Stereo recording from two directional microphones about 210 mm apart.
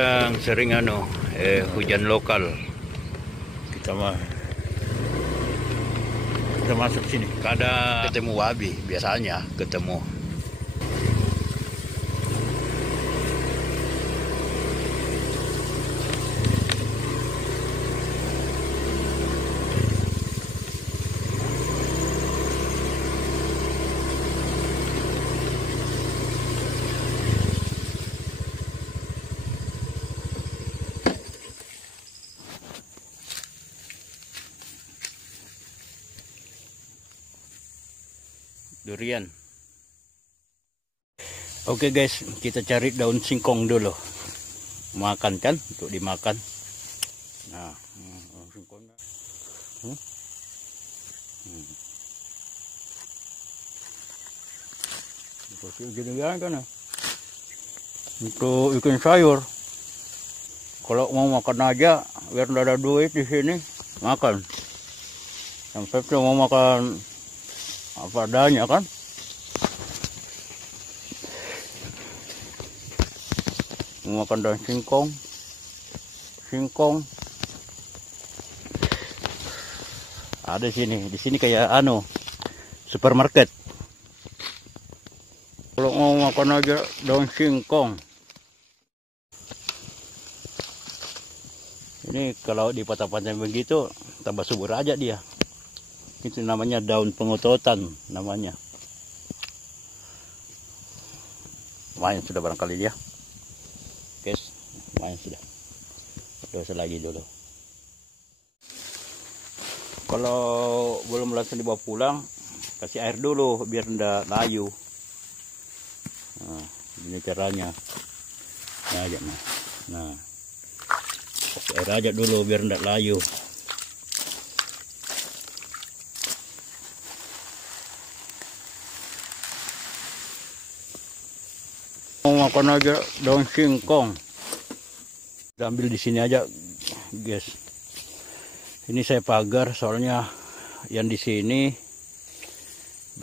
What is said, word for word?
Ang sering ano, eh, hujan lokal. Kita mah kita masuk sini. Kadang ketemu wabi, biasanya ketemu. Durian. Oke guys, kita cari daun singkong dulu. Makan kan, untuk dimakan. Nah, daun singkong. Hmm? Hmm. Untuk gini kan? Untuk ikan sayur. Kalau mau makan aja, biar tidak ada duit di sini, makan. Yang penting mau makan apa adanya kan. Makan daun singkong singkong ada sini. Di sini kayak anu supermarket. Kalau mau makan aja daun singkong. Ini kalau di patah-patah begitu tambah subur aja dia. Itu namanya daun pengototan namanya. Lumayan sudah barangkali dia. Guys, lumayan sudah. Dosa lagi dulu. Kalau belum langsung dibawa pulang, kasih air dulu biar tidak layu. Nah, ini caranya. Nah, aja nah. Nah. Kasih air aja dulu biar tidak layu. Mau makan aja daun singkong. Ambil di sini aja, guys. Ini saya pagar soalnya yang di sini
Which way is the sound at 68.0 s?
10° right (ahead or behind).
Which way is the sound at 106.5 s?
35° right (ahead or behind).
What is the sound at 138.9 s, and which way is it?
Speech, 10° right (ahead or behind).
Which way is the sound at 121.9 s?
35° right (ahead or behind).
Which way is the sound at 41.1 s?
Centre (ahead or behind).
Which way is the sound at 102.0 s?
10° right (ahead or behind).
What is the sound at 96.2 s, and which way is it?
Speech, 5° right (ahead or behind).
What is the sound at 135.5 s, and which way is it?
Speech, 15° right (ahead or behind).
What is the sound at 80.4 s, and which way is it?
Speech, 10° right (ahead or behind).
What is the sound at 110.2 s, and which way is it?
Speech, 5° right (ahead or behind).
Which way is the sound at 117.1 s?
20° right (ahead or behind).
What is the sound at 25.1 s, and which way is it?
Vehicle, 40° left (ahead or behind).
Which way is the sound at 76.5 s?
10° right (ahead or behind).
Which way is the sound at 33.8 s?
45° left (ahead or behind).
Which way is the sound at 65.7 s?
10° right (ahead or behind).